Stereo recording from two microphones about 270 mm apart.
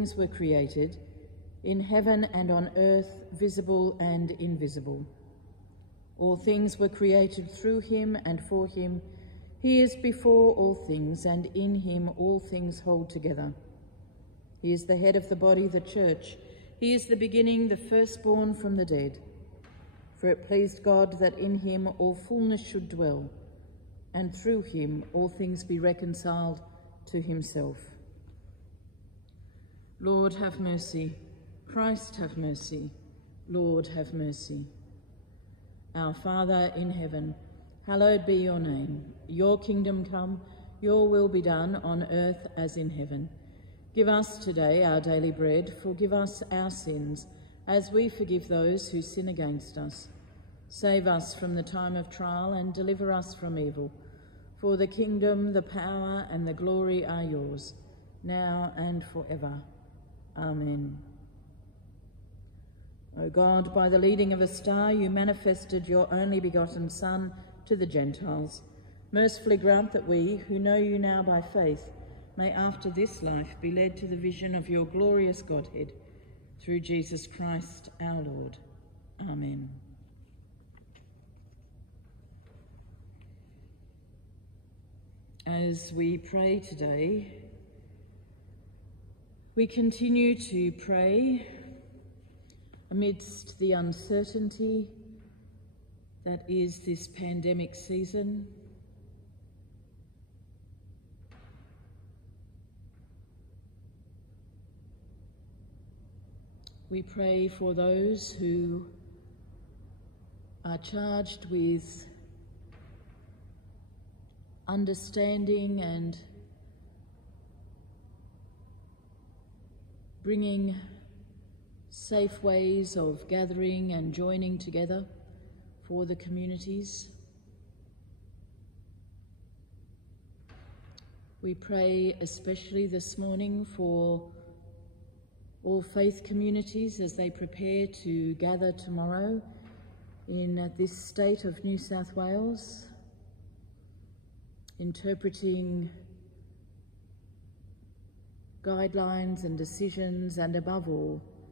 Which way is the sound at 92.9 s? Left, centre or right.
Centre.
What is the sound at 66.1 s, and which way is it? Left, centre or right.
A woman's voice, centre.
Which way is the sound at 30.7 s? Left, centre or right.
Centre.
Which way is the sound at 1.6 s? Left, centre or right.
Centre.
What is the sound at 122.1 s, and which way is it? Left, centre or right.
Speech, centre.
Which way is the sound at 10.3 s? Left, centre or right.
Left.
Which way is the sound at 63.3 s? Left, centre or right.
Centre.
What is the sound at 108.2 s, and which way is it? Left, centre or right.
Speech, centre.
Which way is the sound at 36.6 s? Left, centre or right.
Centre.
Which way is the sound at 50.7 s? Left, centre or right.
Centre.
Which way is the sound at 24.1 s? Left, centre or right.
Centre.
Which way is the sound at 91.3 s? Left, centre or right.
Left.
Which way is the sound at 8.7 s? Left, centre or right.
Centre.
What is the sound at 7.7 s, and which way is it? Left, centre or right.
Speech, centre.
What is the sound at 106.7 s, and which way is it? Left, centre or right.
A woman's voice, centre.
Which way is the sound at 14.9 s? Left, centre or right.
Centre.